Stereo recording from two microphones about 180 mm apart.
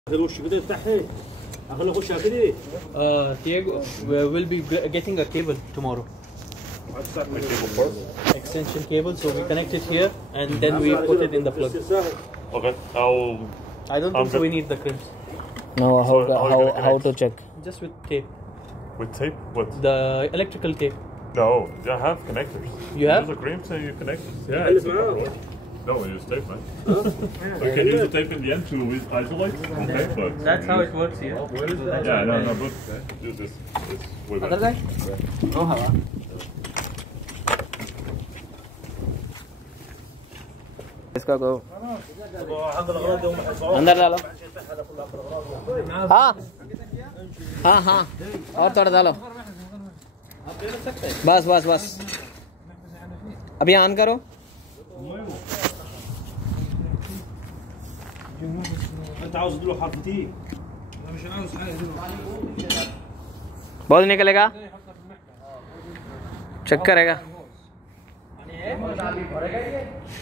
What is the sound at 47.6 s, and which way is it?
Speech, 55° left (ahead or behind).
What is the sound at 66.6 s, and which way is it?
Speech, 65° left (ahead or behind).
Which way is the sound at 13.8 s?
20° left (ahead or behind).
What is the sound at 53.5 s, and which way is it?
Speech, 60° left (ahead or behind).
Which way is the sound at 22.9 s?
30° left (ahead or behind).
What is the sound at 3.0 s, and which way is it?
Speech, 50° left (ahead or behind).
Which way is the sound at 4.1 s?
35° left (ahead or behind).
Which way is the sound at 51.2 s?
55° left (ahead or behind).